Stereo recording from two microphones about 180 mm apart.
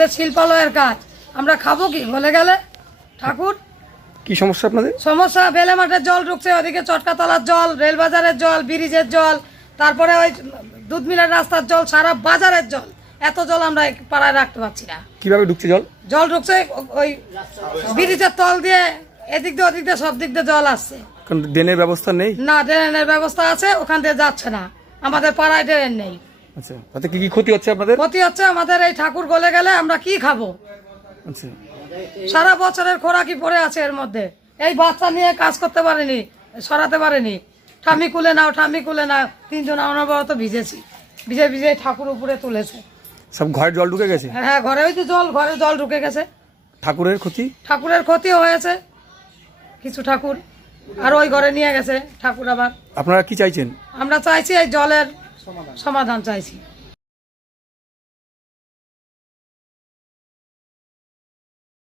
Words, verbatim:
শিল্পালয়ের কাজ আমরা খাবো কি বলে গেলে ঠাকুর? কি সমস্যা আপনাদের? সমস্যা বেলে মাঠের জল ঢুকছে, ওদিকে চটকাতলার জল, রেলবাজারের জল, ব্রিজের জল, তারপরে ওই দুধ মিলের রাস্তার জল, সারা বাজারের জল। এত জল আমরা পাড়ায় রাখতে পারছি না। কিভাবে ঢুকছে জল? জল ঢুকছে ওই ব্রিজের তল দিয়ে, এদিক দিয়ে ওদিক দিয়ে সব দিক দিয়ে জল আসছে। ড্রেনের ব্যবস্থা নেই? না, ড্রেনের ব্যবস্থা আছে, ওখান দিয়ে যাচ্ছে না। আমাদের পাড়ায় ড্রেন নেই। আচ্ছা, তাতে কি কি ক্ষতি হচ্ছে আপনাদের? ক্ষতি হচ্ছে আমাদের, এই ঠাকুর গলে গেলে আমরা কি খাবো? আচ্ছা, সারা বছরের খোরাকি পড়ে আছে এর মধ্যে। এই বাচ্চা নিয়ে কাজ করতে পারেনি, সরাতে পারেনি। ঠামি কুলে নাও, ঠামি কুলে নাও, তিনজন অনবরত ভিজেছি, ভিজে ভিজে ঠাকুর উপরে তুলেছে। সব ঘরে জল ঢুকে গেছে? হ্যাঁ, ঘরে ওই তো জল, ঘরে জল ঢুকে গেছে। ঠাকুরের ক্ষতি? ঠাকুরের ক্ষতিও হয়েছে কিছু ঠাকুর, আর ওই ঘরে নিয়ে গেছে ঠাকুর আবার। আপনারা কি চাইছেন? আমরা চাইছি এই জলের সমাধান চাইছি।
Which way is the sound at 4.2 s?
10° right (ahead or behind).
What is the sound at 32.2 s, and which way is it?
A man's voice, 5° left (ahead or behind).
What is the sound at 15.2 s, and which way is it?
Speech, 20° right (ahead or behind).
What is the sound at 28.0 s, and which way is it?
A man's voice, 5° left (ahead or behind).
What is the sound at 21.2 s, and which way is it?
Speech, 15° right (ahead or behind).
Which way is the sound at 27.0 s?
20° right (ahead or behind).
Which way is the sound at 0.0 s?
5° left (ahead or behind).